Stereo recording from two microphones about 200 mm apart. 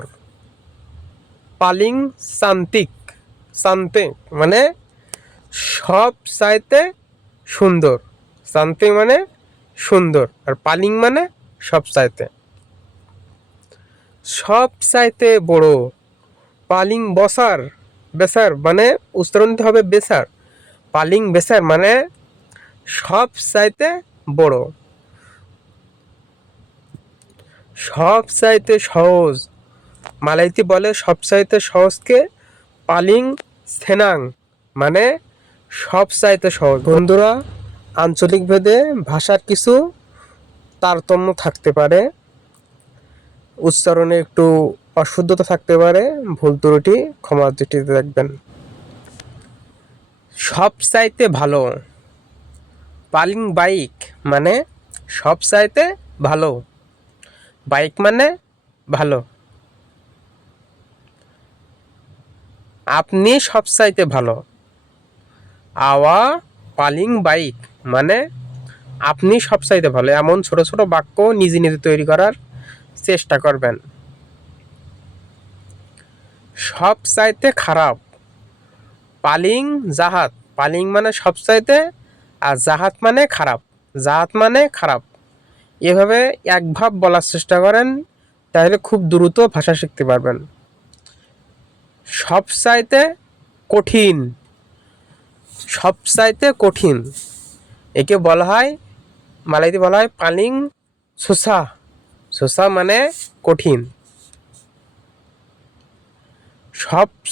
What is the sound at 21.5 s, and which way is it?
Speech, 5° right (ahead or behind).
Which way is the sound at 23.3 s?
10° right (ahead or behind).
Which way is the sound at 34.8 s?
5° right (ahead or behind).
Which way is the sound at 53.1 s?
5° right (ahead or behind).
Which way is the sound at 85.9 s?
5° right (ahead or behind).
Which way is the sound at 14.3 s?
5° right (ahead or behind).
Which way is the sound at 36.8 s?
20° right (ahead or behind).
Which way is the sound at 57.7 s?
5° right (ahead or behind).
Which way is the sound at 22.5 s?
10° right (ahead or behind).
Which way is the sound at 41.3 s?
15° right (ahead or behind).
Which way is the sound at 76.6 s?
5° right (ahead or behind).